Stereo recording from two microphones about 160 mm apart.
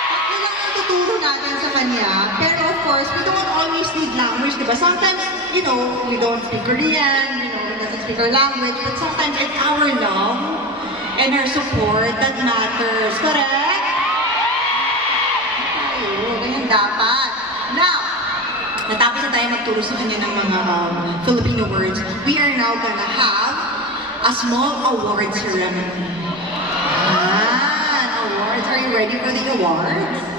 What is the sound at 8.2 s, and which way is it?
A woman's voice, 30° right (ahead or behind).